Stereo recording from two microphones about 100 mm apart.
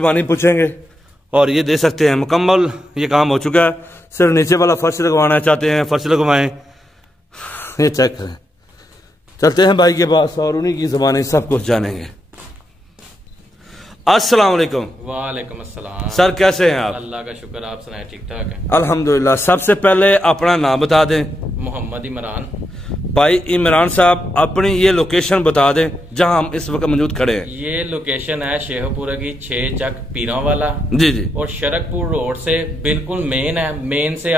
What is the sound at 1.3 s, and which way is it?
A man's voice, 5° right (ahead or behind).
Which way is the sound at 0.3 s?
25° left (ahead or behind).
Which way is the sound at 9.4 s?
45° left (ahead or behind).